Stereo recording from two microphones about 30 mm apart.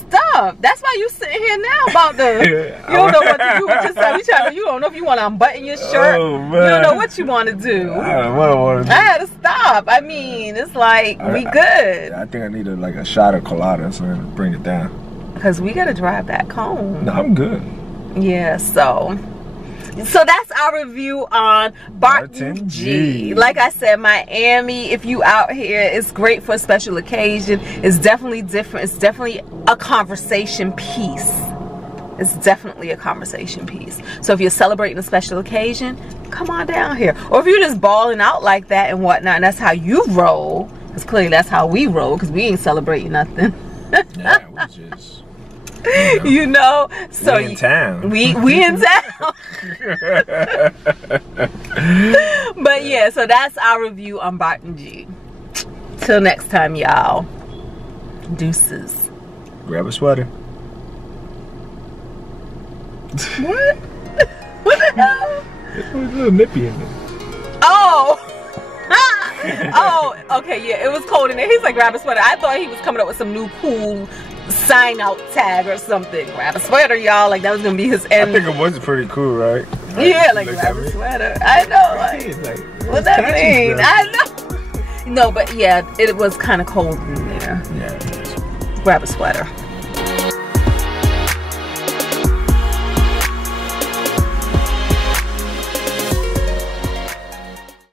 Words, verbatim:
stuff. That's why you sitting here now about the, you don't know what to do with yourself. You, trying to, you don't know if you want to unbutton your shirt. Oh, man. You don't know what you want to do. I don't know what I want to do. I had to stop. I mean, it's like, I, we good. I, I think I need a, like a shot of colada so I can bring it down. Because we got to drive back home. No, I'm good. Yeah, so... So that's our review on Barton G. Like I said, Miami, if you out here, it's great for a special occasion. It's definitely different. It's definitely a conversation piece. It's definitely a conversation piece. So if you're celebrating a special occasion, come on down here. Or if you're just balling out like that and whatnot, and that's how you roll, because clearly that's how we roll, because we ain't celebrating nothing. Yeah, which is... You know, you know, so we in town. We we in town. But yeah, so that's our review on Barton G. Till next time, y'all. Deuces. Grab a sweater. What? What the hell? There's a little nippy in there. Oh. Oh, okay, yeah, it was cold in there. He's like, grab a sweater. I thought he was coming up with some new cool sign out tag or something. Grab a sweater, y'all. Like that was gonna be his end. I think it was pretty cool, right? Yeah, like grab a sweater. I know. Like, like what's that mean? I know. No, but yeah, it was kind of cold in there. Yeah. Grab a sweater.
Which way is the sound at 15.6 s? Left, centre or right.
Centre.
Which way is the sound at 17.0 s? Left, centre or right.
Centre.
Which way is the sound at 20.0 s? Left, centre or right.
Centre.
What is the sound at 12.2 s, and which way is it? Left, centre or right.
A woman's voice, centre.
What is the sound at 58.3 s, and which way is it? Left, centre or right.
Speech, centre.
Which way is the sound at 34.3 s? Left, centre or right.
Centre.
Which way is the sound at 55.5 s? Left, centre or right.
Centre.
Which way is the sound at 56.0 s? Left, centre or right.
Centre.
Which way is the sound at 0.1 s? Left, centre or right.
Centre.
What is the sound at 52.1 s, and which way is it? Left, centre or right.
Speech, centre.